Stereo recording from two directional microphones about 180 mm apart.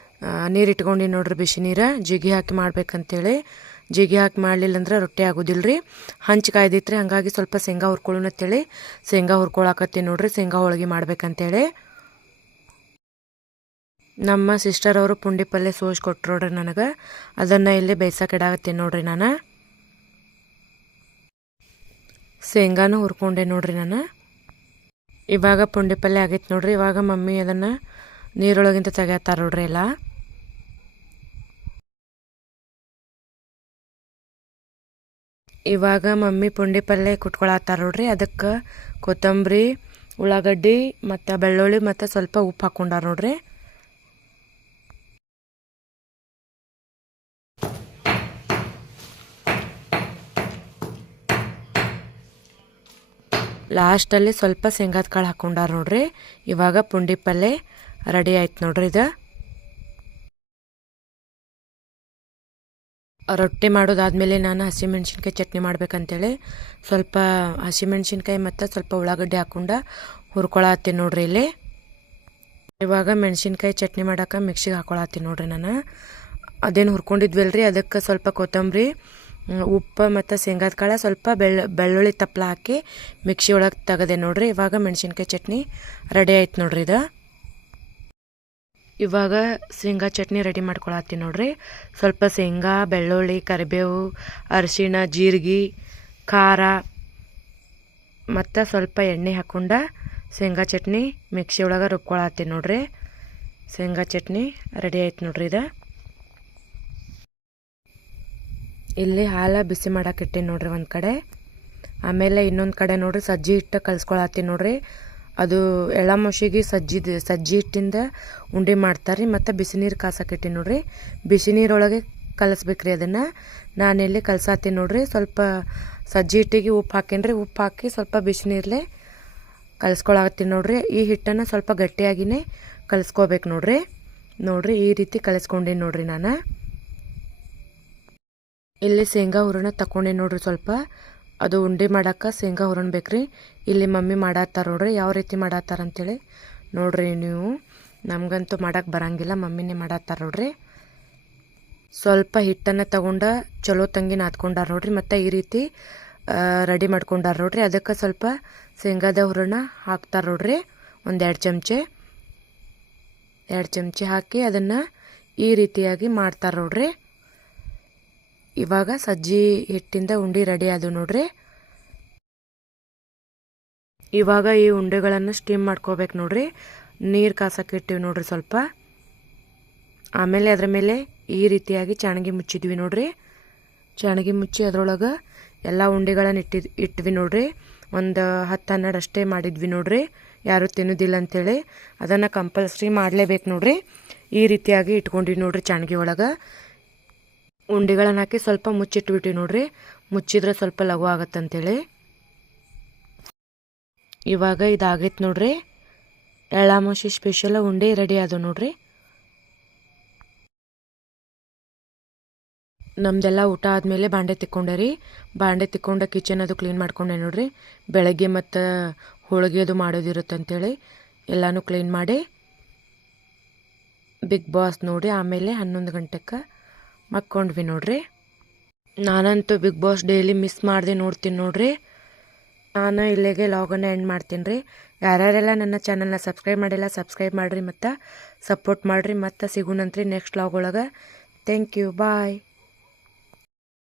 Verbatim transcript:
ನೀರು ಇಟ್ಕೊಂಡು ನೋಡ್ರಿ ಬಿಸಿ ನೀರು ಜಿಗಿ ಹಾಕಿ ಮಾಡ್ಬೇಕಂತೇಳಿ. ಜಿಗಿ ಹಾಕಿ ಮಾಡಲಿಲ್ಲ ಅಂದ್ರೆ ರೊಟ್ಟಿ ಆಗೋದಿಲ್ಲ ರೀ. ಹಂಚು ಕಾಯ್ದಿತ್ತು ರೀ, ಹಾಗಾಗಿ ಸ್ವಲ್ಪ ಶೇಂಗಾ ಹುರ್ಕೊಳ್ಳೋಣ ಅಂತೇಳಿ ಶೇಂಗಾ ಹುರ್ಕೊಳಕತ್ತೀನಿ ನೋಡ್ರಿ. ಶೇಂಗಾ ಹೋಳಿಗೆ ಮಾಡ್ಬೇಕಂತೇಳಿ ನಮ್ಮ ಸಿಸ್ಟರ್ ಅವರು ಪುಂಡಿ ಪಲ್ಯ ಸೋಸಿ ಕೊಟ್ಟರು ನೋಡ್ರಿ ನನಗೆ. ಅದನ್ನು ಇಲ್ಲಿ ಬೇಯ್ಸಕ್ಕೆ ಇಡಾಕತ್ತೀನಿ ನೋಡ್ರಿ. ನಾನು ಶೇಂಗಾನು ಹುರ್ಕೊಂಡೆ ನೋಡ್ರಿ. ನಾನು ಇವಾಗ ಪುಂಡಿ ಪಲ್ಯ ಆಗೈತೆ ನೋಡ್ರಿ. ಇವಾಗ ಮಮ್ಮಿ ಅದನ್ನು ನೀರೊಳಗಿಂತ ತೆಗಿತಾರ ನೋಡ್ರಿ ಎಲ್ಲ. ಇವಾಗ ಮಮ್ಮಿ ಪುಂಡಿ ಪಲ್ಯ ಕುಟ್ಕೊಳತ್ತಾರ ನೋಡ್ರಿ. ಅದಕ್ಕೆ ಕೊತ್ತಂಬರಿ, ಉಳ್ಳಾಗಡ್ಡಿ ಮತ್ತು ಬೆಳ್ಳುಳ್ಳಿ ಮತ್ತು ಸ್ವಲ್ಪ ಉಪ್ಪು ಹಾಕ್ಕೊಂಡಾರ ನೋಡ್ರಿ. ಲಾಸ್ಟಲ್ಲಿ ಸ್ವಲ್ಪ ಶೇಂಗಾದ ಕಾಳು ಹಾಕ್ಕೊಂಡಾರ ನೋಡ್ರಿ. ಇವಾಗ ಪುಂಡಿ ಪಲ್ಯ ರೆಡಿ ಆಯ್ತು ನೋಡ್ರಿ. ಇದು ರೊಟ್ಟಿ ಮಾಡೋದಾದ್ಮೇಲೆ ನಾನು ಹಸಿಮೆಣ್ಸಿನ್ಕಾಯಿ ಚಟ್ನಿ ಮಾಡ್ಬೇಕಂತೇಳಿ ಸ್ವಲ್ಪ ಹಸಿಮೆಣ್ಸಿನ್ಕಾಯಿ ಮತ್ತು ಸ್ವಲ್ಪ ಉಳ್ಳಾಗಡ್ಡಿ ಹಾಕ್ಕೊಂಡು ಹುರ್ಕೊಳತ್ತೀನಿ ನೋಡ್ರಿ. ಇಲ್ಲಿ ಇವಾಗ ಮೆಣಸಿನ್ಕಾಯಿ ಚಟ್ನಿ ಮಾಡೋಕೆ ಮಿಕ್ಸಿಗೆ ಹಾಕೊಳತ್ತೀನಿ ನೋಡ್ರಿ. ನಾನು ಅದೇನು ಹುರ್ಕೊಂಡಿದ್ವಲ್ರಿ, ಅದಕ್ಕೆ ಸ್ವಲ್ಪ ಕೊತ್ತಂಬರಿ, ಉಪ್ಪು ಮತ್ತು ಶೇಂಗಾದ ಕಾಳು, ಸ್ವಲ್ಪ ಬೆಳ್ಳ ಬೆಳ್ಳುಳ್ಳಿ ತಪ್ಪಲ ಹಾಕಿ ಮಿಕ್ಸಿ ಒಳಗೆ ತೆಗೆದೆ ನೋಡ್ರಿ. ಇವಾಗ ಮೆಣಸಿನ್ಕಾಯಿ ಚಟ್ನಿ ರೆಡಿ ಆಯ್ತು ನೋಡ್ರಿ. ಇದು ಇವಾಗ ಶೇಂಗಾ ಚಟ್ನಿ ರೆಡಿ ಮಾಡ್ಕೊಳತ್ತೀನಿ ನೋಡ್ರಿ. ಸ್ವಲ್ಪ ಶೇಂಗಾ, ಬೆಳ್ಳುಳ್ಳಿ, ಕರಿಬೇವು, ಅರಿಶಿಣ, ಜೀರಿಗೆ, ಖಾರ ಮತ್ತು ಸ್ವಲ್ಪ ಎಣ್ಣೆ ಹಾಕ್ಕೊಂಡು ಶೇಂಗಾ ಚಟ್ನಿ ಮಿಕ್ಸಿ ಒಳಗೆ ರುಬ್ಕೊಳತ್ತೀನಿ ನೋಡ್ರಿ. ಶೇಂಗಾ ಚಟ್ನಿ ರೆಡಿ ಆಯ್ತು ನೋಡ್ರಿ. ಇದು ಇಲ್ಲಿ ಹಾಲು ಬಿಸಿ ಮಾಡಕ್ಕೆ ಇಟ್ಟೀನಿ ನೋಡ್ರಿ ಒಂದು ಕಡೆ. ಆಮೇಲೆ ಇನ್ನೊಂದು ಕಡೆ ನೋಡ್ರಿ ಸಜ್ಜಿ ಹಿಟ್ಟು ಕಲಿಸ್ಕೊಳತ್ತೀನಿ ನೋಡ್ರಿ. ಅದು ಎಳ್ಳಮೋಶಿಗೆ ಸಜ್ಜಿದ ಸಜ್ಜಿ ಹಿಟ್ಟಿಂದ ಉಂಡೆ ಮಾಡ್ತಾರೆ. ಮತ್ತು ಬಿಸಿ ನೀರು ಕಾಸಕ್ಕೆ ಇಟ್ಟೀನಿ ನೋಡ್ರಿ. ಬಿಸಿ ನೀರೊಳಗೆ ಕಲಿಸ್ಬೇಕ್ರಿ ಅದನ್ನು. ನಾನಿಲ್ಲಿ ಕಲ್ಸಾತೀನಿ ನೋಡ್ರಿ. ಸ್ವಲ್ಪ ಸಜ್ಜಿ ಹಿಟ್ಟಿಗೆ ಉಪ್ಪು ಹಾಕೀನಿ. ಉಪ್ಪು ಹಾಕಿ ಸ್ವಲ್ಪ ಬಿಸಿ ನೀರಲ್ಲೇ ಕಲಿಸ್ಕೊಳತ್ತೀನಿ ನೋಡ್ರಿ. ಈ ಹಿಟ್ಟನ್ನು ಸ್ವಲ್ಪ ಗಟ್ಟಿಯಾಗಿಯೇ ಕಲಿಸ್ಕೋಬೇಕು ನೋಡ್ರಿ. ನೋಡ್ರಿ ಈ ರೀತಿ ಕಲಿಸ್ಕೊಂಡೀನಿ ನೋಡ್ರಿ. ನಾನು ಇಲ್ಲಿ ಶೇಂಗಾ ಹುರಣ ತಗೊಂಡೇನಿ ನೋಡ್ರಿ. ಸ್ವಲ್ಪ ಅದು ಉಂಡೆ ಮಾಡೋಕೆ ಶೇಂಗಾ ಹುರಣ ಬೇಕ್ರಿ. ಇಲ್ಲಿ ಮಮ್ಮಿ ಮಾಡತ್ತಾರ ನೋಡ್ರಿ. ಯಾವ ರೀತಿ ಮಾಡತ್ತಾರ ಅಂತೇಳಿ ನೋಡ್ರಿ ನೀವು. ನಮಗಂತೂ ಮಾಡೋಕೆ ಬರಂಗಿಲ್ಲ, ಮಮ್ಮಿನೇ ಮಾಡತ್ತಾರ ನೋಡ್ರಿ. ಸ್ವಲ್ಪ ಹಿಟ್ಟನ್ನು ತಗೊಂಡು ಚಲೋ ತಂಗಿ ನಾದ್ಕೊಂಡಾರ ನೋಡ್ರಿ. ಮತ್ತು ಈ ರೀತಿ ರೆಡಿ ಮಾಡ್ಕೊಂಡಾರ ನೋಡ್ರಿ. ಅದಕ್ಕೆ ಸ್ವಲ್ಪ ಶೇಂಗಾದ ಹುರಣ ಹಾಕ್ತಾರ ನೋಡ್ರಿ. ಒಂದು ಎರಡು ಚಮಚೆ ಎರಡು ಚಮಚೆ ಹಾಕಿ ಅದನ್ನು ಈ ರೀತಿಯಾಗಿ ಮಾಡ್ತಾರ ನೋಡ್ರಿ. ಇವಾಗ ಸಜ್ಜಿ ಹಿಟ್ಟಿಂದ ಉಂಡೆ ರೆಡಿ ಆದವು ನೋಡ್ರಿ. ಇವಾಗ ಈ ಉಂಡೆಗಳನ್ನು ಸ್ಟೀಮ್ ಮಾಡ್ಕೋಬೇಕು ನೋಡ್ರಿ. ನೀರು ಕಾಸಕ್ಕೆ ಇಟ್ಟಿವಿ ನೋಡ್ರಿ ಸ್ವಲ್ಪ. ಆಮೇಲೆ ಅದರ ಮೇಲೆ ಈ ರೀತಿಯಾಗಿ ಚಾಣಗಿ ಮುಚ್ಚಿದ್ವಿ ನೋಡ್ರಿ. ಚಾಣಗಿ ಮುಚ್ಚಿ ಅದರೊಳಗೆ ಎಲ್ಲ ಉಂಡೆಗಳನ್ನು ಇಟ್ಟಿದ್ ಇಟ್ವಿ ನೋಡ್ರಿ. ಒಂದು ಹತ್ತು ಹನ್ನೆರಡು ಅಷ್ಟೇ ಮಾಡಿದ್ವಿ ನೋಡ್ರಿ, ಯಾರೂ ತಿನ್ನೋದಿಲ್ಲ ಅಂತೇಳಿ. ಅದನ್ನು ಕಂಪಲ್ಸರಿ ಮಾಡಲೇಬೇಕು ನೋಡ್ರಿ. ಈ ರೀತಿಯಾಗಿ ಇಟ್ಕೊಂಡ್ವಿ ನೋಡ್ರಿ. ಚಾಣಗಿ ಒಳಗೆ ಉಂಡೆಗಳನ್ನು ಹಾಕಿ ಸ್ವಲ್ಪ ಮುಚ್ಚಿಟ್ಬಿಟ್ಟಿವಿ ನೋಡ್ರಿ. ಮುಚ್ಚಿದ್ರೆ ಸ್ವಲ್ಪ ಲಘು ಆಗತ್ತಂತೇಳಿ. ಇವಾಗ ಇದಾಗೈತೆ ನೋಡ್ರಿ. ಎಳ್ಳಾಮೋಶಿ ಸ್ಪೆಷಲ್ ಉಂಡೆ ರೆಡಿ ಆದವು ನೋಡ್ರಿ. ನಮ್ದೆಲ್ಲ ಊಟ ಆದಮೇಲೆ ಬಾಂಡೆ ತಿಕ್ಕೊಂಡೆ ರೀ. ಬಾಂಡೆ ತಿಕ್ಕೊಂಡು ಕಿಚನ್ ಅದು ಕ್ಲೀನ್ ಮಾಡ್ಕೊಂಡೆ ನೋಡ್ರಿ. ಬೆಳಗ್ಗೆ ಮತ್ತು ಹೋಳಿಗೆ ಅದು ಮಾಡೋದಿರುತ್ತೆ ಅಂತೇಳಿ ಎಲ್ಲನೂ ಕ್ಲೀನ್ ಮಾಡಿ ಬಿಗ್ ಬಾಸ್ ನೋಡಿ. ಆಮೇಲೆ ಹನ್ನೊಂದು ಗಂಟೆಗೆ ಮಕ್ಕೊಂಡ್ವಿ ನೋಡ್ರಿ. ನಾನಂತೂ ಬಿಗ್ ಬಾಸ್ ಡೈಲಿ ಮಿಸ್ ಮಾಡಿದೆ ನೋಡ್ತೀನಿ ನೋಡ್ರಿ. ನಾನು ಇಲ್ಲಿಗೆ ಲಾಗನ್ನು ಎಂಡ್ ಮಾಡ್ತೀನಿ ರೀ. ಯಾರ್ಯಾರೆಲ್ಲ ನನ್ನ ಚಾನಲ್ನ ಸಬ್ಸ್ಕ್ರೈಬ್ ಮಾಡಿಲ್ಲ ಸಬ್ಸ್ಕ್ರೈಬ್ ಮಾಡಿರಿ ಮತ್ತು ಸಪೋರ್ಟ್ ಮಾಡಿರಿ. ಮತ್ತು ಸಿಗೋಣಂತ್ರಿ ನೆಕ್ಸ್ಟ್ ಲಾಗ್ ಒಳಗೆ. Thank you, bye.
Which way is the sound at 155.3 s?
20° right (ahead or behind).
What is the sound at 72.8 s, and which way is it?
Speech, 25° right (ahead or behind).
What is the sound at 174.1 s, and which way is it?
Speech, 15° right (ahead or behind).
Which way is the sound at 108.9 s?
25° right (ahead or behind).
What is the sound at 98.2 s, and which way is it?
Speech, 10° right (ahead or behind).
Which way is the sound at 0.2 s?
20° right (ahead or behind).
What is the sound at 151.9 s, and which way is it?
Speech, 20° right (ahead or behind).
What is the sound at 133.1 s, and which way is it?
Speech, 20° right (ahead or behind).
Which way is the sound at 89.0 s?
Centre (ahead or behind).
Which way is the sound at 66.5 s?
30° right (ahead or behind).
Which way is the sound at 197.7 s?
10° right (ahead or behind).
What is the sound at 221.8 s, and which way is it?
Speech, 20° right (ahead or behind).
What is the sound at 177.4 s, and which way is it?
Speech, 20° right (ahead or behind).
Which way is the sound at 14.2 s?
20° right (ahead or behind).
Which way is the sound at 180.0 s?
20° right (ahead or behind).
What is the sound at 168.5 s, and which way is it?
Speech, 20° right (ahead or behind).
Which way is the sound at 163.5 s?
20° right (ahead or behind).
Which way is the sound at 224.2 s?
20° right (ahead or behind).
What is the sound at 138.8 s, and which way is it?
Speech, 25° right (ahead or behind).